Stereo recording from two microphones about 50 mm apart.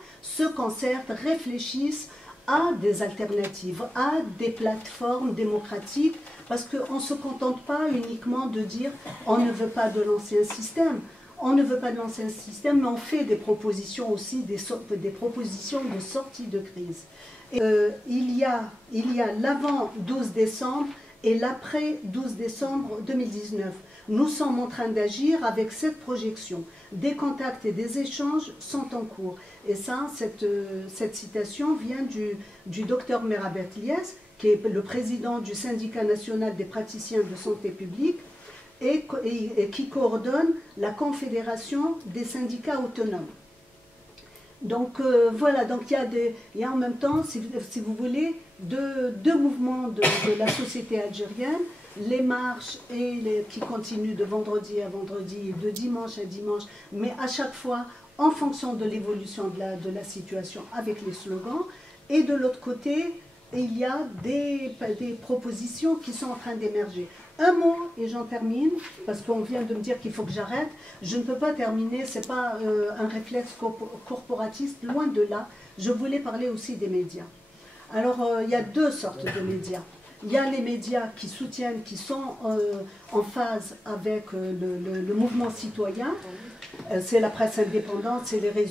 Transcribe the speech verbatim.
se concertent, réfléchissent à des alternatives, à des plateformes démocratiques, parce qu'on ne se contente pas uniquement de dire on ne veut pas de l'ancien système. On ne veut pas de l'ancien système, mais on fait des propositions aussi, des, so des propositions de sortie de crise. Et, euh, il y a, il y a l'avant douze décembre et l'après douze décembre deux mille dix-neuf. Nous sommes en train d'agir avec cette projection. Des contacts et des échanges sont en cours. Et ça, cette, euh, cette citation vient du, du docteur Merabet Liès, qui est le président du syndicat national des praticiens de santé publique, et, et, et qui coordonne la Confédération des syndicats autonomes. Donc euh, voilà, donc il y a, des, il y a en même temps, si, si vous voulez, deux, deux mouvements de, de la société algérienne, les marches et les, qui continuent de vendredi à vendredi et de dimanche à dimanche, mais à chaque fois en fonction de l'évolution de la, de la situation avec les slogans. Et de l'autre côté, il y a des, des propositions qui sont en train d'émerger. Un mot, et j'en termine, parce qu'on vient de me dire qu'il faut que j'arrête. Je ne peux pas terminer, ce n'est pas euh, un réflexe corporatiste, loin de là. Je voulais parler aussi des médias. Alors, euh, il y a deux sortes de médias. Il y a les médias qui soutiennent, qui sont euh, en phase avec euh, le, le, le mouvement citoyen. Euh, c'est la presse indépendante, c'est les réseaux.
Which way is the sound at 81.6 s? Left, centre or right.
Centre.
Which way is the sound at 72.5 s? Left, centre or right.
Centre.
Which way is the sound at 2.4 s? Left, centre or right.
Centre.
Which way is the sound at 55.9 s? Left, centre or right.
Centre.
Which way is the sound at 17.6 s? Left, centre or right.
Centre.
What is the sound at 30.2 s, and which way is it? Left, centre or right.
A woman's voice, centre.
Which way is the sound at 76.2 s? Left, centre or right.
Centre.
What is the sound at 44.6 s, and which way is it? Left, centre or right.
Speech, centre.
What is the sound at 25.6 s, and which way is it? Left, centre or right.
A woman's voice, centre.